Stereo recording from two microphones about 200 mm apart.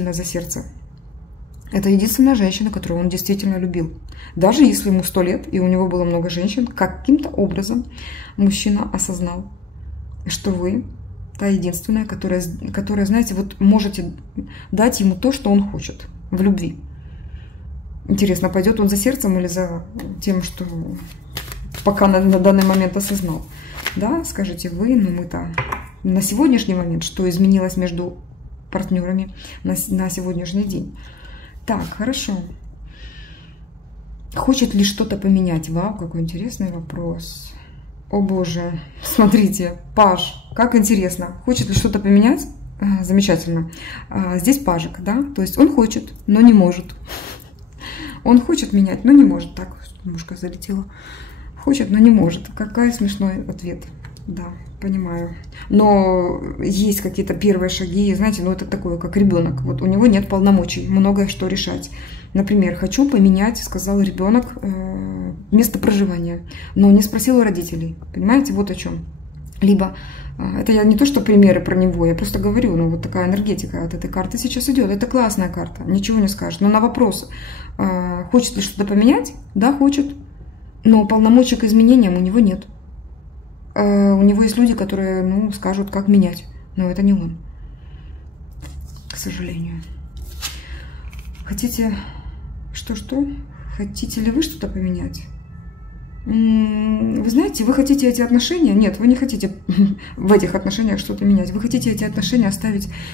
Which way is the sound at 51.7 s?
50° left (ahead or behind).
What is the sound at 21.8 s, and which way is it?
A woman's voice, 45° left (ahead or behind).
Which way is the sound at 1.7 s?
45° left (ahead or behind).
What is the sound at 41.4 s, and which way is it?
Speech, 50° left (ahead or behind).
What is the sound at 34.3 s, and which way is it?
A woman's voice, 40° left (ahead or behind).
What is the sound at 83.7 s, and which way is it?
Speech, 40° left (ahead or behind).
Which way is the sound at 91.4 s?
45° left (ahead or behind).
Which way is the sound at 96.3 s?
45° left (ahead or behind).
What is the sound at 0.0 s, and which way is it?
A woman's voice, 45° left (ahead or behind).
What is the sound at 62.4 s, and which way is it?
A woman's voice, 45° left (ahead or behind).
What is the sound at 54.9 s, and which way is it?
Speech, 50° left (ahead or behind).